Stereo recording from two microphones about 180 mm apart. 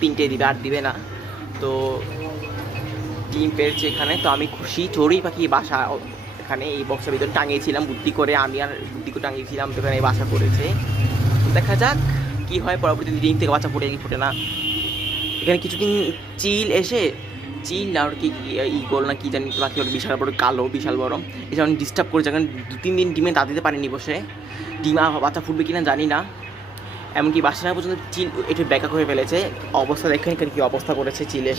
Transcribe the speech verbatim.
তিনটে দিবে, আর দিবে না। তো ডিম পেড়েছে এখানে। তো আমি খুশি, চড়ুই পাখি বাসা এখানে এই বক্সের ভিতরে টাঙিয়েছিলাম বুদ্ধি করে, আমি আর বুদ্ধি করে টাঙিয়েছিলাম, তো এখানে বাসা করেছে। দেখা যাক কি হয় পরবর্তীতে, ডিম থেকে বাচ্চা ফুটে কি ফুটে না। এখানে কিছুদিন চিল এসে চিল আর কি ইগল না কি জানি পাখি হলো, বিশাল বড় কালো বিশাল বড়, এই যেমন ডিস্টার্ব করেছে। এখন দু তিন দিন ডিমে দাঁত দিতে পারিনি বসে, ডিমা বাচ্চা ফুটবে কিনা জানি না। এমনকি বাসা না পর্যন্ত চিল একটু ব্যাকা করে ফেলেছে। অবস্থা দেখেন এখানে কী অবস্থা করেছে চিল এসে।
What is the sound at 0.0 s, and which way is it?
Speech, 5° right (ahead or behind).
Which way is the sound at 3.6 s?
5° right (ahead or behind).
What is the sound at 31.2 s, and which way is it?
Speech, centre (ahead or behind).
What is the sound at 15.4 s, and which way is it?
Speech, centre (ahead or behind).